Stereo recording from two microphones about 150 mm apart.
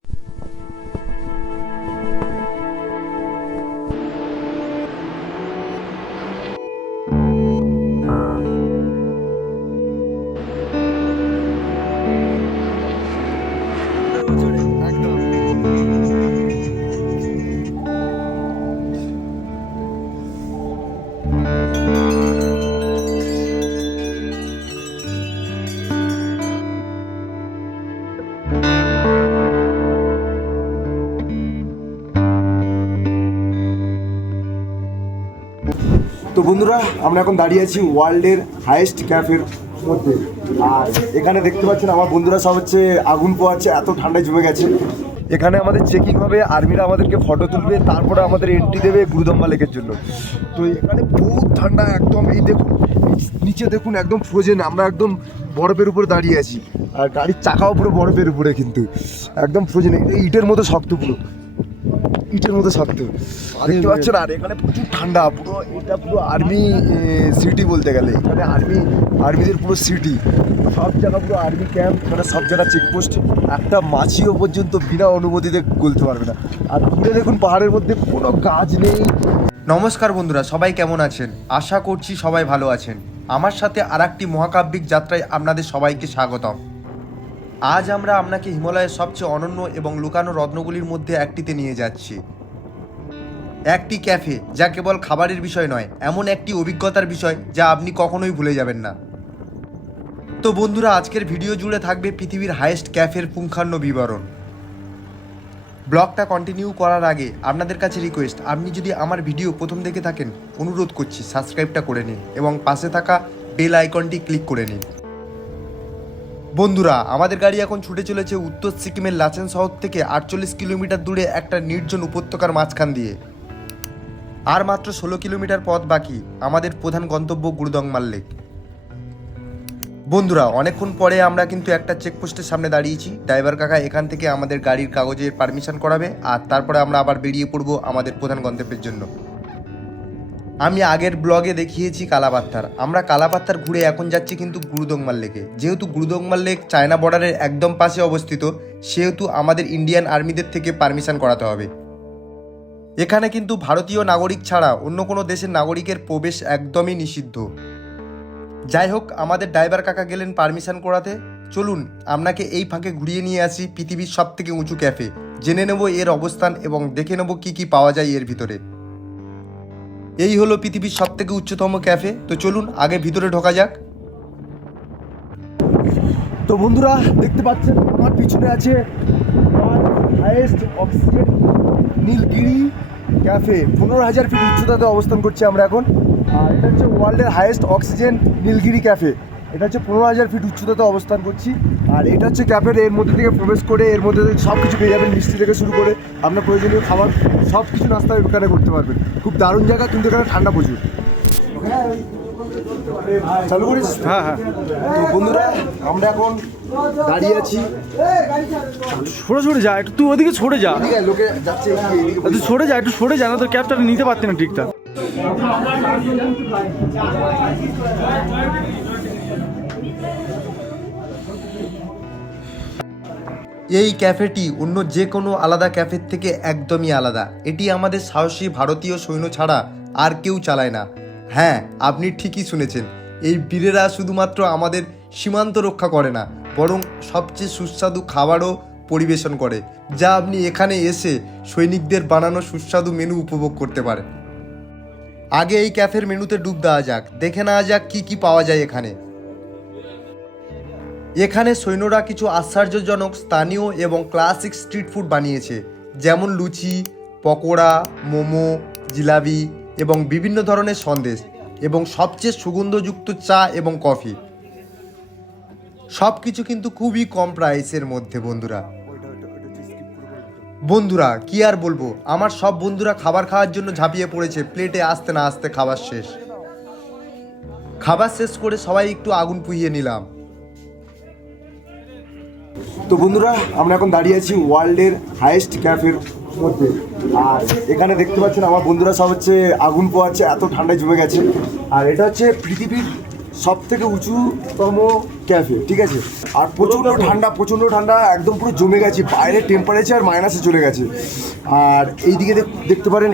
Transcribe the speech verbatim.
তো বন্ধুরা, আমরা এখন দাঁড়িয়ে আছি ওয়ার্ল্ডের হাইয়েস্ট ক্যাফের মধ্যে। আর এখানে দেখতে পাচ্ছেন আমার বন্ধুরা সব হচ্ছে আগুন পোয়াচ্ছে, এত ঠান্ডায় জমে গেছে। এখানে আমাদের চেকিং হবে, আর্মিরা আমাদেরকে ফটো তুলবে, তারপরে আমাদের এন্ট্রি দেবে গুরুদম্বা লেকের জন্য। তো এখানে বহুত ঠান্ডা একদম, এই দেখুন নিচে দেখুন একদম ফ্রোজেন, আমরা একদম বরফের উপরে দাঁড়িয়ে আছি। আর গাড়ির চাকাও পুরো বরফের উপরে, কিন্তু একদম ফ্রোজেন, ইটের মতো শক্ত, পুরো ইটের মতো শক্ত দেখতে পাচ্ছেন। আর এখানে প্রচুর ঠান্ডা, পুরো এটা পুরো আর্মি সিটি বলতে গেলে। এখানে আর্মি আর্মিদের পুরো সিটি, সব জায়গা পুরো আর্মি ক্যাম্প, এখানে সব জায়গা চেকপোস্ট। একটা মাছিও পর্যন্ত বিনা অনুমতিতে গলতে পারবে না। আর দূরে দেখুন পাহাড়ের মধ্যে কোনো গাছ নেই। নমস্কার বন্ধুরা, সবাই কেমন আছেন? আশা করছি সবাই ভালো আছেন। আমার সাথে আর একটি মহাকাব্যিক যাত্রায় আপনাদের সবাইকে স্বাগতম। আজ আমরা আপনাকে হিমালয়ের সবচেয়ে অনন্য এবং লুকানো রত্নগুলির মধ্যে একটিতে নিয়ে যাচ্ছি। একটি ক্যাফে, যা কেবল খাবারের বিষয় নয়, এমন একটি অভিজ্ঞতার বিষয় যা আপনি কখনোই ভুলে যাবেন না। তো বন্ধুরা, আজকের ভিডিও জুড়ে থাকবে পৃথিবীর হাইয়েস্ট ক্যাফের পুঙ্খান্য বিবরণ। ব্লগটা কন্টিনিউ করার আগে আপনাদের কাছে রিকোয়েস্ট, আপনি যদি আমার ভিডিও প্রথম দেখে থাকেন, অনুরোধ করছি সাবস্ক্রাইবটা করে নিন এবং পাশে থাকা বেল আইকনটি ক্লিক করে নিন। বন্ধুরা, আমাদের গাড়ি এখন ছুটে চলেছে উত্তর সিকিমের লাচেন শহর থেকে আটচল্লিশ কিলোমিটার দূরে একটা নির্জন উপত্যকার মাঝখান দিয়ে। আর মাত্র ষোলো কিলোমিটার পথ বাকি আমাদের প্রধান গন্তব্য গুরুদংমাল লেক। বন্ধুরা, অনেকক্ষণ পরে আমরা কিন্তু একটা চেকপোস্টের সামনে দাঁড়িয়েছি। ড্রাইভার কাকা এখান থেকে আমাদের গাড়ির কাগজের পারমিশন করাবে, আর তারপরে আমরা আবার বেরিয়ে পড়বো আমাদের প্রধান গন্তব্যের জন্য। আমি আগের ব্লগে দেখিয়েছি কালাপাত্থার, আমরা কালাপাত্থার ঘুরে এখন যাচ্ছি কিন্তু গুরুদংমাল লেকে। যেহেতু গুরুদংমাল লেক চায়না বর্ডারের একদম পাশে অবস্থিত, সেহেতু আমাদের ইন্ডিয়ান আর্মিদের থেকে পারমিশন করাতে হবে। এখানে কিন্তু ভারতীয় নাগরিক ছাড়া অন্য কোনো দেশের নাগরিকের প্রবেশ একদমই নিষিদ্ধ। যাই হোক, আমাদের ড্রাইভার কাকা গেলেন পারমিশন করাতে। চলুন আপনাকে এই ফাঁকে ঘুরিয়ে নিয়ে আসি পৃথিবীর সব থেকে উঁচু ক্যাফে, জেনে নেব এর অবস্থান এবং দেখে নেব কি কি পাওয়া যায় এর ভিতরে। এই হলো পৃথিবীর সব থেকে উচ্চতম ক্যাফে। তো চলুন আগে ভিতরে ঢোকা যাক। তো বন্ধুরা দেখতে পাচ্ছেন আমার পিছনে আছে হাইয়েস্ট অক্সিজেন নীলগিরি ক্যাফে। পনেরো হাজার ফিট উচ্চতাতে অবস্থান করছি আমরা এখন। আর এটা হচ্ছে ওয়ার্ল্ডের হাইয়েস্ট অক্সিজেন নীলগিরি ক্যাফে। এটা হচ্ছে পনেরো হাজার ফিট উচ্চতাতে অবস্থান করছি। আর এটা হচ্ছে ক্যাফের, এর মধ্যে থেকে প্রবেশ করে এর মধ্যে সব কিছু পেয়ে যাবেন, মিষ্টি থেকে শুরু করে আপনার প্রয়োজনীয় খাবার সব কিছু নাস্তা এখানে করতে পারবেন। খুব দারুণ জায়গা, কিন্তু এখানে ঠান্ডা প্রচুর। চালু করিস? হ্যাঁ হ্যাঁ। তো বন্ধুরা আমরা এখন দাঁড়িয়ে আছি। সরে সরে যা একটু, তুই ওদিকে সরে যা, লোকে যাচ্ছে, তুই সরে যা একটু, সরে যা না তো ক্যাবটা নিতে পারতি না ঠিকঠাক। এই ক্যাফেটি অন্য যে কোনো আলাদা ক্যাফের থেকে একদমই আলাদা। এটি আমাদের সাহসী ভারতীয় সৈন্য ছাড়া আর কেউ চালায় না। হ্যাঁ, আপনি ঠিকই শুনেছেন, এই বীরেরা শুধুমাত্র আমাদের সীমান্ত রক্ষা করে না, বরং সবচেয়ে সুস্বাদু খাবারও পরিবেশন করে, যা আপনি এখানে এসে সৈনিকদের বানানো সুস্বাদু মেনু উপভোগ করতে পারেন। আগে এই ক্যাফের মেনুতে ডুব দেওয়া যাক, দেখে নেওয়া যাক কি কি পাওয়া যায় এখানে। এখানে সৈন্যরা কিছু আশ্চর্যজনক স্থানীয় এবং ক্লাসিক স্ট্রিট ফুড বানিয়েছে, যেমন লুচি, পকোড়া, মোমো, জিলাপি এবং বিভিন্ন ধরনের সন্দেশ, এবং সবচেয়ে সুগন্ধযুক্ত চা এবং কফি। সব কিছু কিন্তু খুবই কম প্রাইসের মধ্যে। বন্ধুরা বন্ধুরা কি আর বলবো, আমার সব বন্ধুরা খাবার খাওয়ার জন্য ঝাঁপিয়ে পড়েছে। প্লেটে আসতে না আসতে খাবার শেষ। খাবার শেষ করে সবাই একটু আগুন পুড়িয়ে নিলাম। তো বন্ধুরা আমরা এখন দাঁড়িয়ে আছি ওয়ার্ল্ডের হাইয়েস্ট ক্যাফের মধ্যে। আর এখানে দেখতে পাচ্ছেন আমার বন্ধুরা সব হচ্ছে আগুন পোয়াচ্ছে, এত ঠান্ডায় জমে গেছে। আর এটা হচ্ছে পৃথিবীর সব থেকে উঁচুতম ক্যাফে, ঠিক আছে। আর প্রচণ্ড ঠান্ডা, প্রচণ্ড ঠান্ডা, একদম পুরো জমে গেছে, বাইরের টেম্পারেচার মাইনাসে চলে গেছে। আর এইদিকে দেখতে পারেন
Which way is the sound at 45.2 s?
5° left (ahead or behind).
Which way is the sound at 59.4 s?
30° right (ahead or behind).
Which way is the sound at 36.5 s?
50° left (ahead or behind).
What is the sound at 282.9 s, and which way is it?
Speech, 45° left (ahead or behind).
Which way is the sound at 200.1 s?
30° left (ahead or behind).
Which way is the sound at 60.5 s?
Centre (ahead or behind).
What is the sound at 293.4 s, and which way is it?
Speech, 50° left (ahead or behind).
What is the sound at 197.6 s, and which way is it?
Speech, 45° left (ahead or behind).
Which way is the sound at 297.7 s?
40° left (ahead or behind).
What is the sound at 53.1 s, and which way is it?
Speech, 5° left (ahead or behind).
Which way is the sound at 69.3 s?
25° left (ahead or behind).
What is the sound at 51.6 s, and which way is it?
Speech, 20° left (ahead or behind).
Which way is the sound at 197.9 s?
35° left (ahead or behind).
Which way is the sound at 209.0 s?
10° left (ahead or behind).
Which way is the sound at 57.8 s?
20° right (ahead or behind).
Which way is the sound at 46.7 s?
10° left (ahead or behind).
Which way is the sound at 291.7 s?
25° left (ahead or behind).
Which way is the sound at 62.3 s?
30° left (ahead or behind).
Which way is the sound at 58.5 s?
45° right (ahead or behind).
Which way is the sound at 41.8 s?
35° left (ahead or behind).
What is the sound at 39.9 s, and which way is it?
Speech, 15° left (ahead or behind).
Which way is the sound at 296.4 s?
65° left (ahead or behind).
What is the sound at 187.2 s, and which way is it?
Speech, 25° left (ahead or behind).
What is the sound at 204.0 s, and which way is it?
Speech, 5° left (ahead or behind).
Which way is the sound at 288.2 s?
35° left (ahead or behind).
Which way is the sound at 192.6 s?
Centre (ahead or behind).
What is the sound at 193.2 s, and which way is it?
Speech, 10° right (ahead or behind).